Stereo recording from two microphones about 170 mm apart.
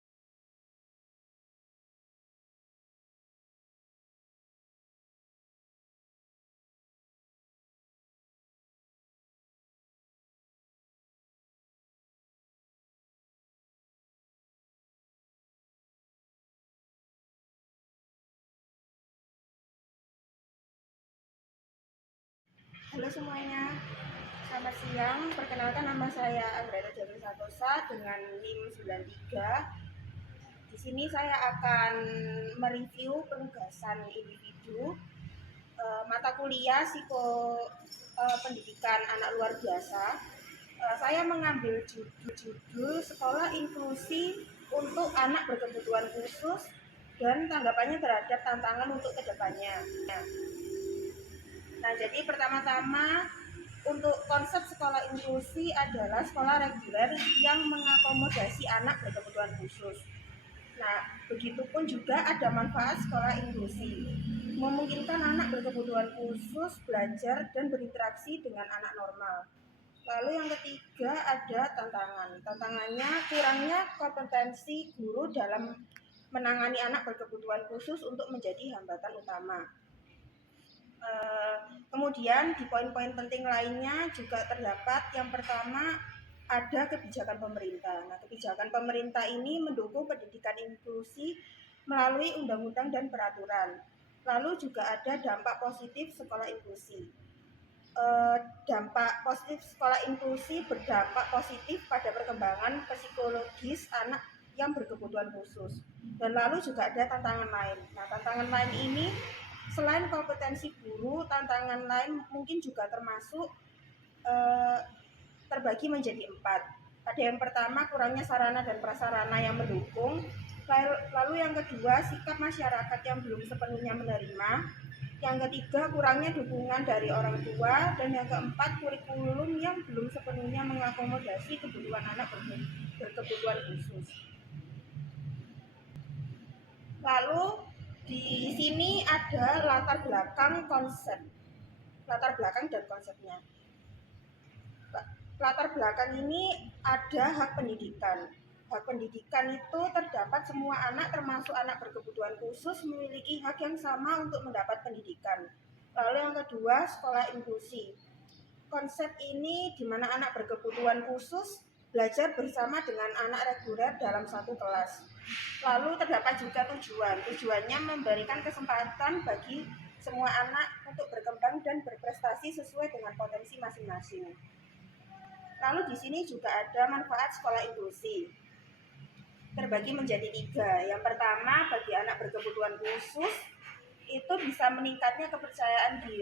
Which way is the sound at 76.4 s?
20° left (ahead or behind).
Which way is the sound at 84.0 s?
Centre (ahead or behind).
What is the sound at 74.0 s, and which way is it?
A woman's voice, 20° left (ahead or behind).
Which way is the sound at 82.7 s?
20° left (ahead or behind).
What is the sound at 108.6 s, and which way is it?
A woman's voice, centre (ahead or behind).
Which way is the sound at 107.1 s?
20° left (ahead or behind).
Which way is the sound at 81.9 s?
20° left (ahead or behind).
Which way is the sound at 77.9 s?
20° left (ahead or behind).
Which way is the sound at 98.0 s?
20° left (ahead or behind).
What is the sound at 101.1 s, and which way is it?
A woman's voice, centre (ahead or behind).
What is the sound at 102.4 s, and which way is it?
A woman's voice, 20° left (ahead or behind).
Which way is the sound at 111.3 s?
20° left (ahead or behind).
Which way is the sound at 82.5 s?
Centre (ahead or behind).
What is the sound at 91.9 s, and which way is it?
A woman's voice, 20° left (ahead or behind).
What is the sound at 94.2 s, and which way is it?
Speech, 20° left (ahead or behind).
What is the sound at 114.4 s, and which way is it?
Speech, 20° left (ahead or behind).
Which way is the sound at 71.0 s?
20° left (ahead or behind).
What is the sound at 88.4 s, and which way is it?
A woman's voice, 20° left (ahead or behind).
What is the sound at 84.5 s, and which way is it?
A woman's voice, 20° left (ahead or behind).